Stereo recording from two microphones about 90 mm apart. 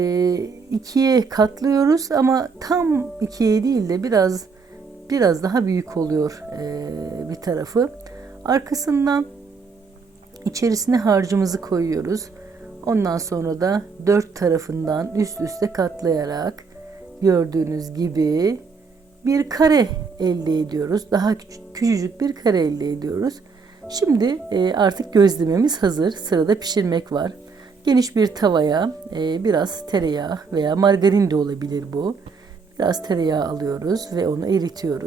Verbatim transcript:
e, ikiye katlıyoruz ama tam ikiye değil de biraz biraz daha büyük oluyor e, bir tarafı. Arkasından içerisine harcımızı koyuyoruz. Ondan sonra da dört tarafından üst üste katlayarak gördüğünüz gibi bir kare elde ediyoruz. Daha küçük, küçücük bir kare elde ediyoruz. Şimdi e, artık gözlememiz hazır. Sırada pişirmek var. Geniş bir tavaya e, biraz tereyağı veya margarin de olabilir bu. Biraz tereyağı alıyoruz ve onu eritiyoruz.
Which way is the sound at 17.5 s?
40° right (ahead or behind).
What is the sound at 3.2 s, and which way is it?
A woman's voice, 45° right (ahead or behind).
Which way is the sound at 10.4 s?
40° right (ahead or behind).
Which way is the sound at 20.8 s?
40° right (ahead or behind).